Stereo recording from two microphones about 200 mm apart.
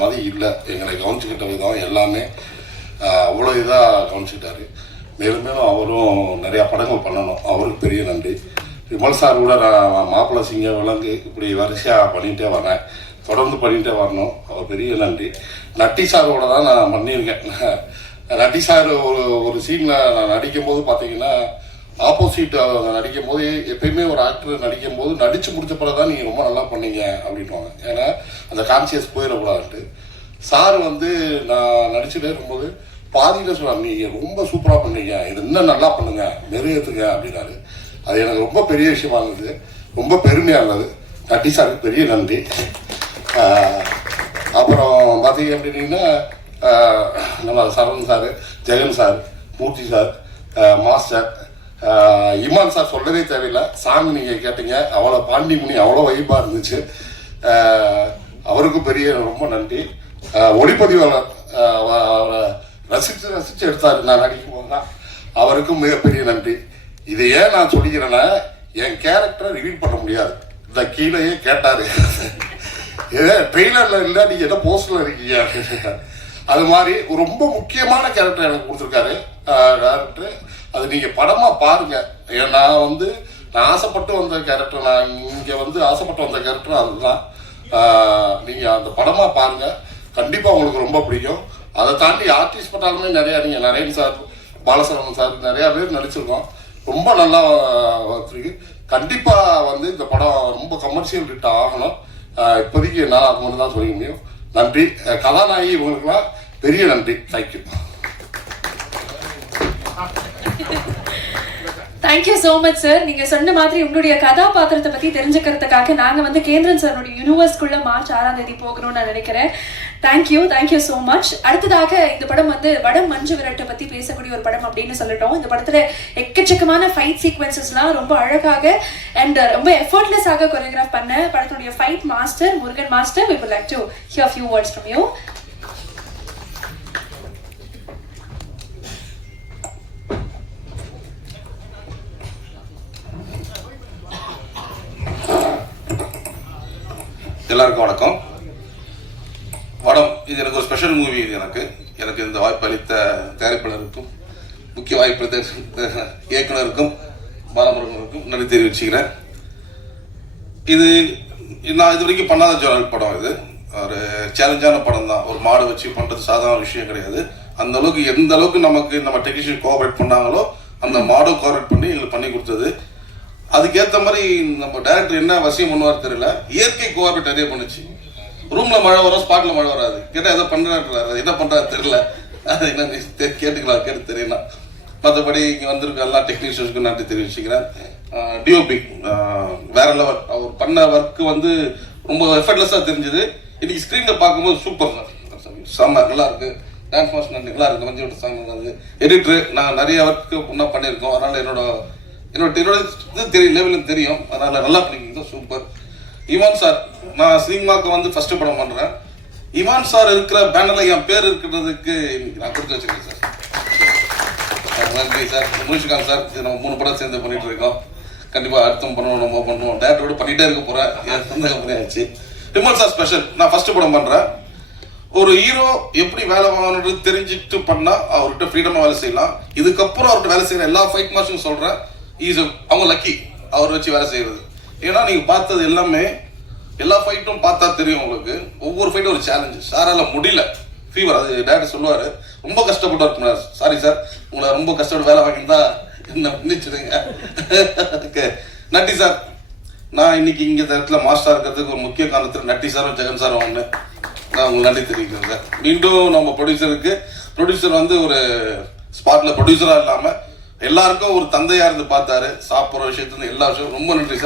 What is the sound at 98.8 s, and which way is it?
A man's voice, 60° right (ahead or behind).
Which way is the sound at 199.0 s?
60° right (ahead or behind).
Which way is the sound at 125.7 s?
60° right (ahead or behind).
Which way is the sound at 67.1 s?
60° right (ahead or behind).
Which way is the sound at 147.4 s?
55° right (ahead or behind).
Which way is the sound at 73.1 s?
60° right (ahead or behind).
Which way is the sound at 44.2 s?
50° right (ahead or behind).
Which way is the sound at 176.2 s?
55° right (ahead or behind).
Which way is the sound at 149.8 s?
60° right (ahead or behind).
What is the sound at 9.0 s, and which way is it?
A man's voice, 60° right (ahead or behind).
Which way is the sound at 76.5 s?
55° right (ahead or behind).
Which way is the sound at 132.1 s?
60° right (ahead or behind).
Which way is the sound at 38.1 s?
55° right (ahead or behind).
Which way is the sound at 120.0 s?
55° right (ahead or behind).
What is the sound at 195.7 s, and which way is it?
A man's voice, 55° right (ahead or behind).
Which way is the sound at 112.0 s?
55° right (ahead or behind).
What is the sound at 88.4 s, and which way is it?
A man's voice, 60° right (ahead or behind).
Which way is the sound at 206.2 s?
60° right (ahead or behind).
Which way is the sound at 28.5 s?
55° right (ahead or behind).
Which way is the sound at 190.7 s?
60° right (ahead or behind).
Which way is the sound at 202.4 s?
60° right (ahead or behind).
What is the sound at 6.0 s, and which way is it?
A man's voice, 55° right (ahead or behind).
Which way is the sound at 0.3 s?
60° right (ahead or behind).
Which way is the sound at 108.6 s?
60° right (ahead or behind).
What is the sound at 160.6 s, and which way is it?
Speech, 60° right (ahead or behind).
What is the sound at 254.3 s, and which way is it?
A man's voice, 55° right (ahead or behind).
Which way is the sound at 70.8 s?
55° right (ahead or behind).